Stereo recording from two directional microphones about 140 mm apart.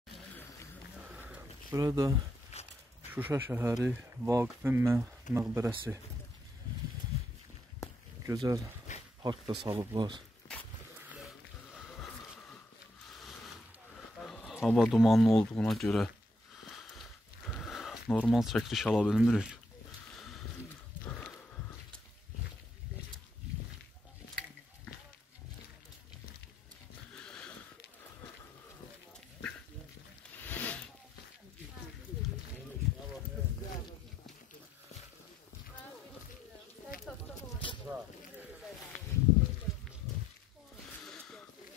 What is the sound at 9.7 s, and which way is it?
Speech, 35° right (ahead or behind).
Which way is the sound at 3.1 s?
15° right (ahead or behind).